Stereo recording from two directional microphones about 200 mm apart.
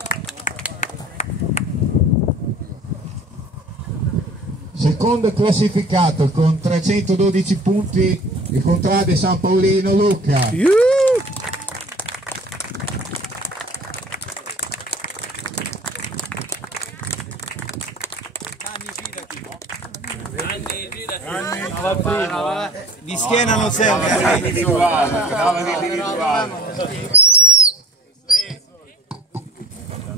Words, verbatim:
Secondo classificato con trecentododici punti il Contrade San Paolino Luca. Uh! Di schiena non serve. Individuale, individuale.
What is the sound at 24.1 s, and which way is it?
Speech, 5° right (ahead or behind).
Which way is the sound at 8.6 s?
50° right (ahead or behind).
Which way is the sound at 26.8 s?
15° left (ahead or behind).